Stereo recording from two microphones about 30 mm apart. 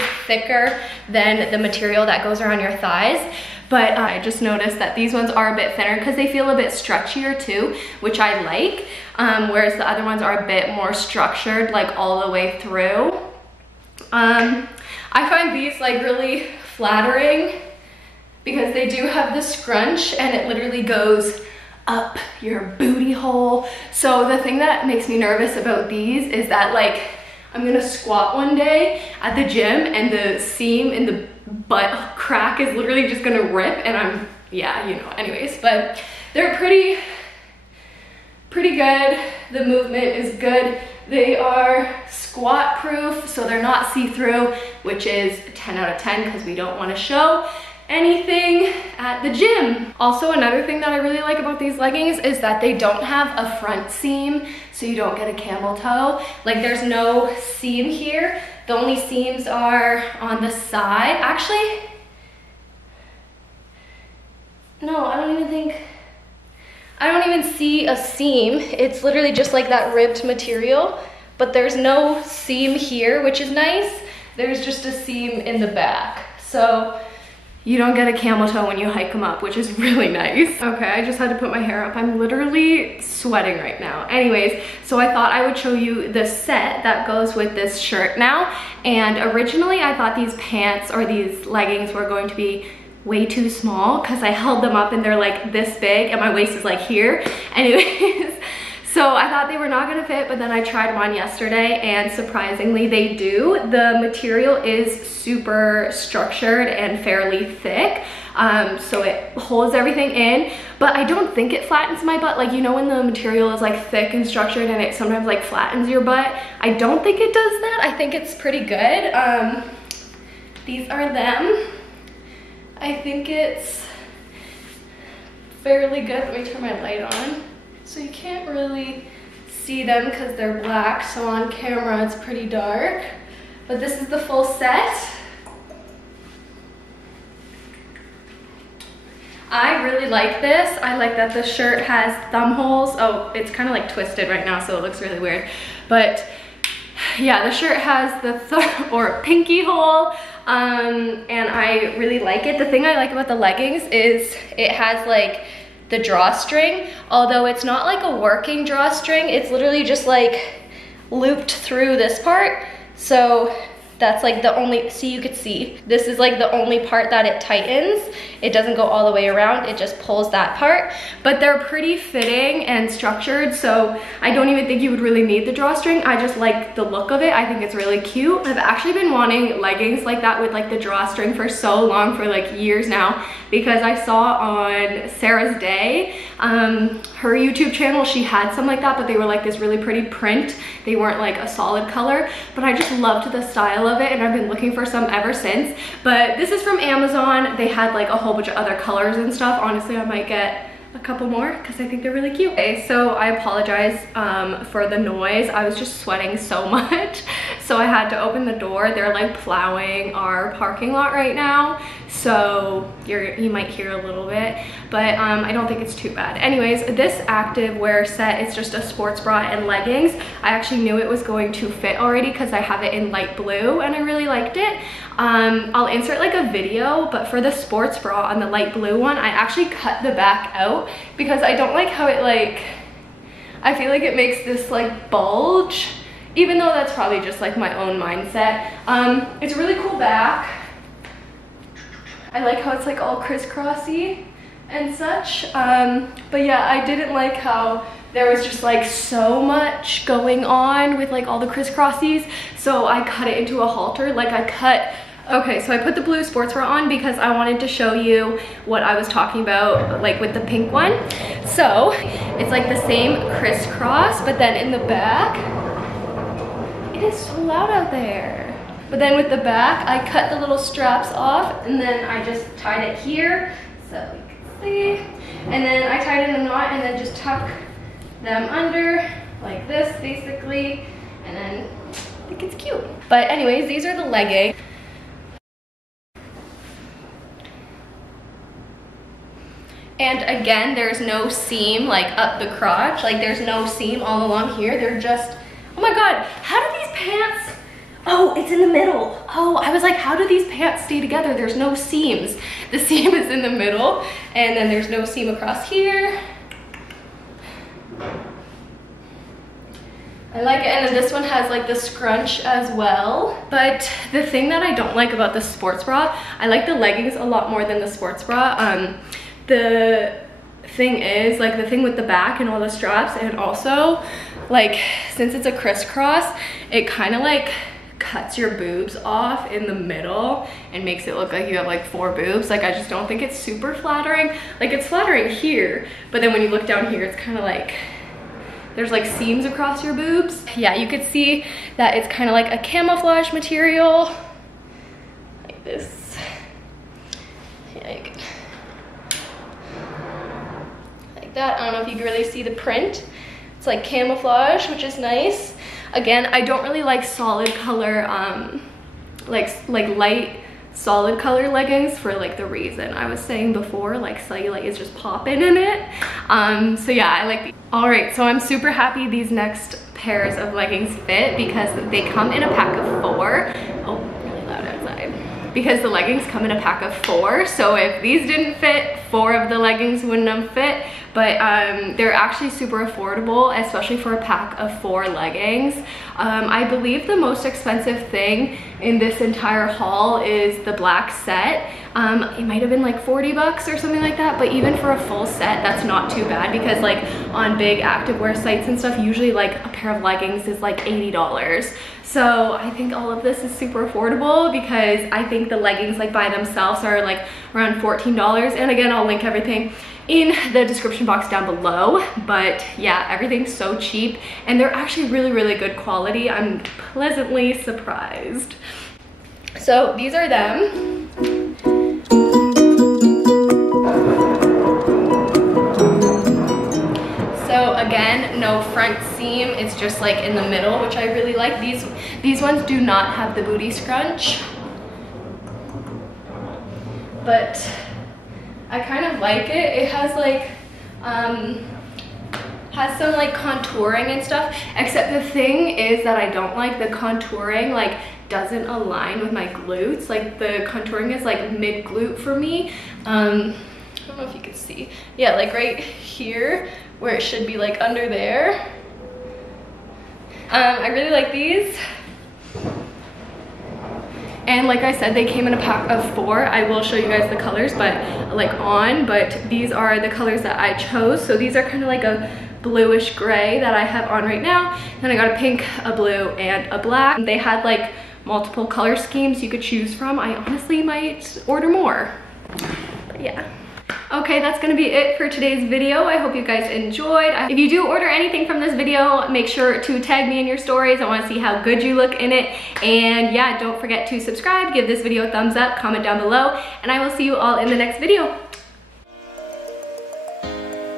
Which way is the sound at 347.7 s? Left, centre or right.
Centre.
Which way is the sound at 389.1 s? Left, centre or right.
Centre.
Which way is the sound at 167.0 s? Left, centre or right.
Centre.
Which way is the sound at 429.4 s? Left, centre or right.
Centre.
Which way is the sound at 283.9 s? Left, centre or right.
Centre.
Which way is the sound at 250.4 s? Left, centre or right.
Centre.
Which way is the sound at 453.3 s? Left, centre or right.
Centre.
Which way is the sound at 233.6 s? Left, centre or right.
Centre.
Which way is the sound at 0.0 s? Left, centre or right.
Centre.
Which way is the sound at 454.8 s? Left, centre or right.
Centre.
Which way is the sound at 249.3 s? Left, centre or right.
Centre.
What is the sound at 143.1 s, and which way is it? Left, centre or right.
A woman's voice, centre.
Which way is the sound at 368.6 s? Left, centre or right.
Right.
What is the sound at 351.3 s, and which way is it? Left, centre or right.
A woman's voice, centre.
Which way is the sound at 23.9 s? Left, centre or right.
Centre.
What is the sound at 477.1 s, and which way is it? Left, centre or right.
A woman's voice, centre.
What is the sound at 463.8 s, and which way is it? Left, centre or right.
Vehicle, centre.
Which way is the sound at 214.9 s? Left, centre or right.
Centre.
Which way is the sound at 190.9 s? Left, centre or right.
Centre.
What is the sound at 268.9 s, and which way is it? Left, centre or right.
A woman's voice, centre.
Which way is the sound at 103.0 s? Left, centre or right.
Centre.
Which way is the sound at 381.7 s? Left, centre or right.
Centre.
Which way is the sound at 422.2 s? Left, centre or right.
Centre.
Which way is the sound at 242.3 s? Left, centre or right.
Centre.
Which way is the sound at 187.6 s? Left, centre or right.
Centre.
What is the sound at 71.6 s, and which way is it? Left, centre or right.
A woman's voice, centre.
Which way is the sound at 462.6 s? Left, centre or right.
Left.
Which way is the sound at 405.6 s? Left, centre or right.
Centre.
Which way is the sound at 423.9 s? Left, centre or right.
Centre.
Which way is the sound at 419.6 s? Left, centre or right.
Centre.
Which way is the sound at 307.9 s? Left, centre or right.
Centre.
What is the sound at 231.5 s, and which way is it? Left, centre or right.
A woman's voice, centre.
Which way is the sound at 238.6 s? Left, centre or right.
Centre.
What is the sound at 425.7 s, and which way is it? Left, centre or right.
Music, centre.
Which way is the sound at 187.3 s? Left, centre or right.
Right.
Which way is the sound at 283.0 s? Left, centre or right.
Right.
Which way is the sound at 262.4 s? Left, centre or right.
Centre.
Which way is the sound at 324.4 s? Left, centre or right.
Centre.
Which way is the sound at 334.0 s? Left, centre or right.
Centre.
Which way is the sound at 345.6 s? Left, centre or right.
Centre.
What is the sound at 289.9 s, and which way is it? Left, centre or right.
A woman's voice, centre.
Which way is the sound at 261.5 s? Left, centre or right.
Centre.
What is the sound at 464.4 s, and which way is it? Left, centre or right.
A woman's voice, centre.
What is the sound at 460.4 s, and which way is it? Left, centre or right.
A woman's voice, centre.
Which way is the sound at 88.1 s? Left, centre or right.
Centre.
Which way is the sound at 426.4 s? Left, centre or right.
Centre.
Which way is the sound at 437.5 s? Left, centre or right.
Centre.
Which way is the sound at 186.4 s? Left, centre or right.
Centre.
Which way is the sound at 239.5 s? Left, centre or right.
Centre.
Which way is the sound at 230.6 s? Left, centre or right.
Right.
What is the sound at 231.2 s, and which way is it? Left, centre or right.
A woman's voice, centre.